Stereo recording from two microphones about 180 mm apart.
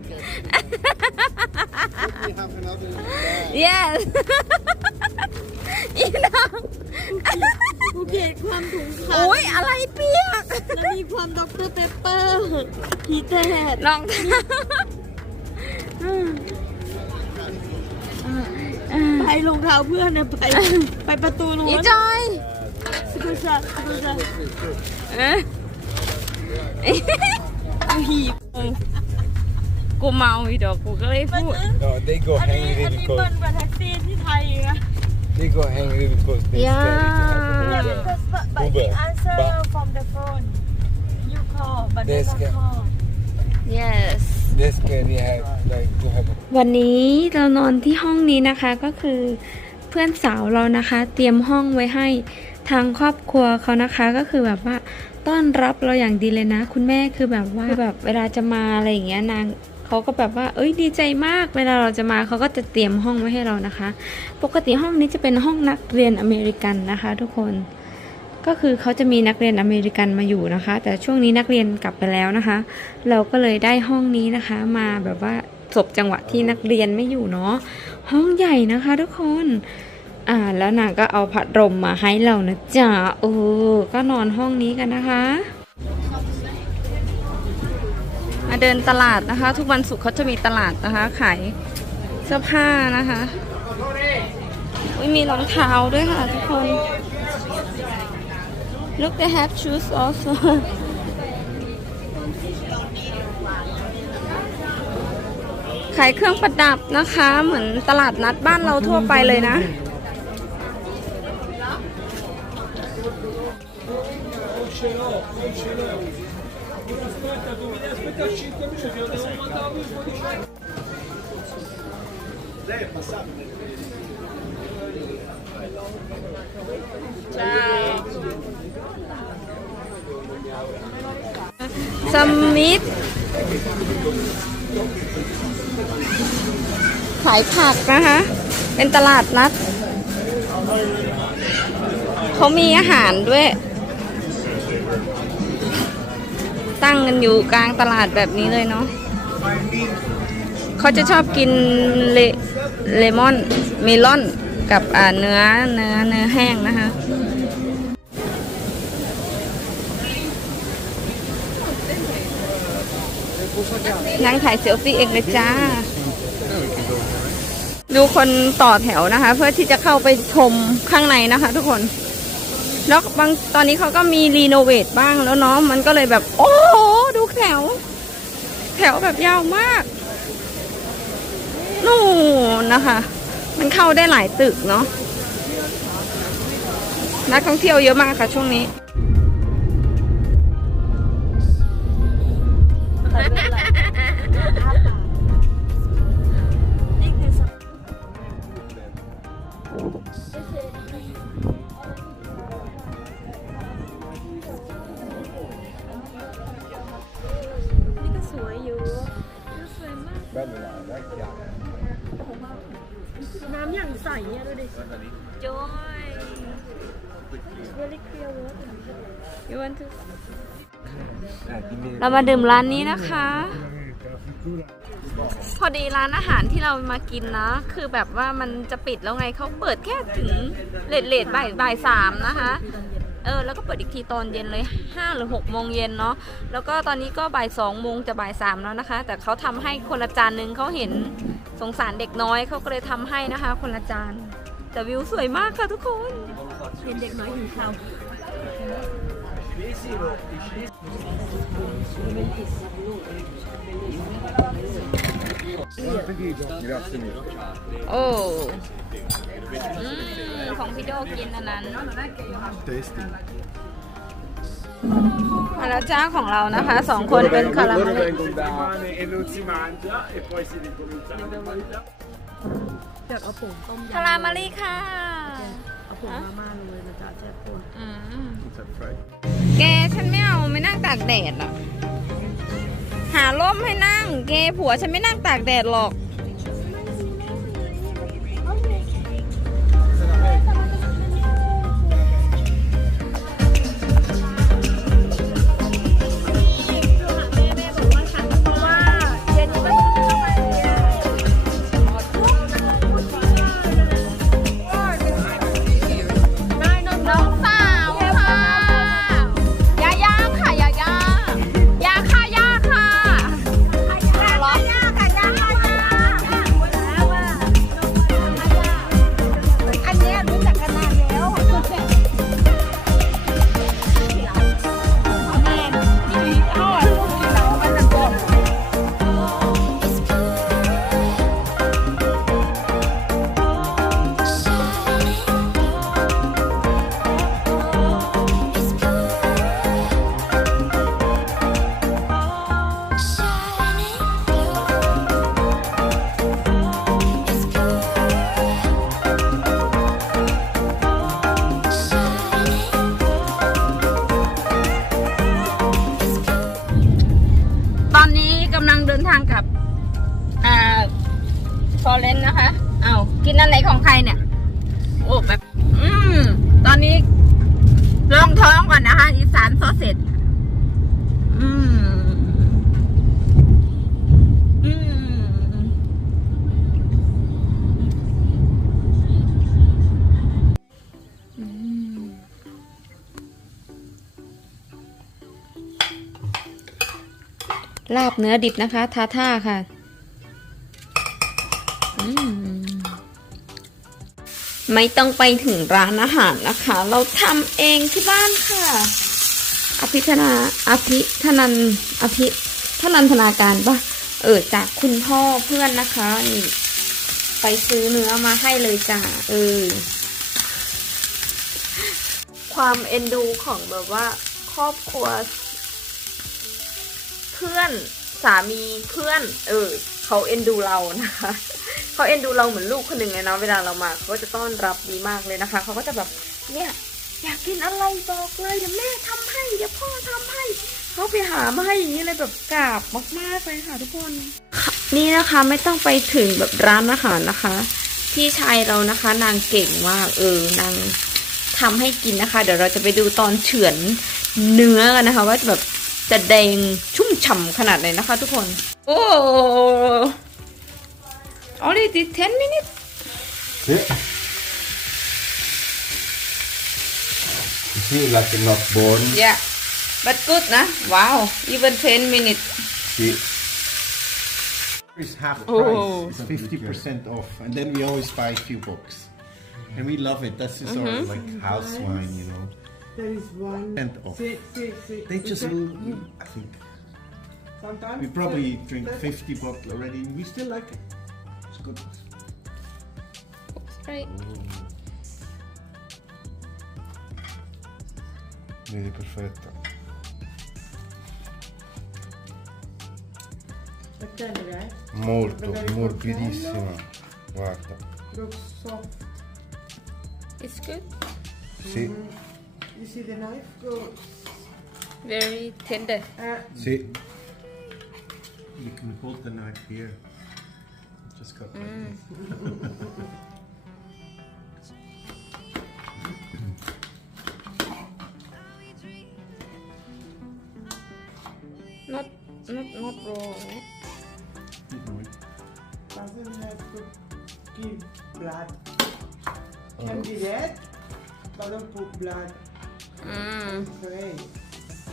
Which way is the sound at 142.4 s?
Centre (ahead or behind).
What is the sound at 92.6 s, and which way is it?
A woman's voice, 5° left (ahead or behind).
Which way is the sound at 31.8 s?
50° right (ahead or behind).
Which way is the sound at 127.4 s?
70° left (ahead or behind).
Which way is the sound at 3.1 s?
15° right (ahead or behind).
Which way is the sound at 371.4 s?
10° right (ahead or behind).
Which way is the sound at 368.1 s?
Centre (ahead or behind).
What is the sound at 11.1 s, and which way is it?
Speech, 35° left (ahead or behind).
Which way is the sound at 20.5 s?
20° right (ahead or behind).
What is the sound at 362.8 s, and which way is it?
Vehicle, 25° right (ahead or behind).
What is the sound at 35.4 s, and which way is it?
Speech, 45° right (ahead or behind).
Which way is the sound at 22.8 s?
Centre (ahead or behind).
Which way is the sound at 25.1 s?
5° right (ahead or behind).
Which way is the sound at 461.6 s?
5° left (ahead or behind).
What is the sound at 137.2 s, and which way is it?
Speech, 20° right (ahead or behind).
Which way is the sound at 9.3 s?
15° right (ahead or behind).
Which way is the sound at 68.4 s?
5° left (ahead or behind).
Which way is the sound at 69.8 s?
5° left (ahead or behind).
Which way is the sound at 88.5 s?
5° right (ahead or behind).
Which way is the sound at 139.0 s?
10° right (ahead or behind).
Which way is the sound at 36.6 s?
5° right (ahead or behind).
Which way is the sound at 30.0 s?
5° right (ahead or behind).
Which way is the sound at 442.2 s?
10° left (ahead or behind).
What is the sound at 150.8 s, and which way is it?
Speech, centre (ahead or behind).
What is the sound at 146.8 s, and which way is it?
Speech, 5° right (ahead or behind).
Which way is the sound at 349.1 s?
Centre (ahead or behind).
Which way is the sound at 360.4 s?
25° right (ahead or behind).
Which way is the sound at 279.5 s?
5° right (ahead or behind).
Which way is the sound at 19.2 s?
45° left (ahead or behind).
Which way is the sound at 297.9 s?
Centre (ahead or behind).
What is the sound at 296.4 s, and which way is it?
Music, 15° right (ahead or behind).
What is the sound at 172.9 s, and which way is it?
Speech, centre (ahead or behind).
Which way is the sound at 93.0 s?
5° left (ahead or behind).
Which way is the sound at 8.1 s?
40° left (ahead or behind).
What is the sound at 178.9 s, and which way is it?
Speech, 5° left (ahead or behind).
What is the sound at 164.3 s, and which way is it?
Speech, centre (ahead or behind).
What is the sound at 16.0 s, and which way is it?
Speech, 10° right (ahead or behind).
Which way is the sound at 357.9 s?
15° right (ahead or behind).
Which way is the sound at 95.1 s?
5° left (ahead or behind).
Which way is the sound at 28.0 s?
35° left (ahead or behind).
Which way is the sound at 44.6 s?
50° right (ahead or behind).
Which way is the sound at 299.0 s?
Centre (ahead or behind).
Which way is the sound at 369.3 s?
5° right (ahead or behind).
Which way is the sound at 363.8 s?
10° right (ahead or behind).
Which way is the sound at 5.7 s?
15° right (ahead or behind).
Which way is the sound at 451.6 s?
5° left (ahead or behind).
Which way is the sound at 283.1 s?
10° right (ahead or behind).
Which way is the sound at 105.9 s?
10° right (ahead or behind).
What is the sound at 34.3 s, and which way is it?
Speech, 5° left (ahead or behind).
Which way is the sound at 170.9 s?
5° right (ahead or behind).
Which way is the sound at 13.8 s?
Centre (ahead or behind).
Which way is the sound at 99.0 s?
15° left (ahead or behind).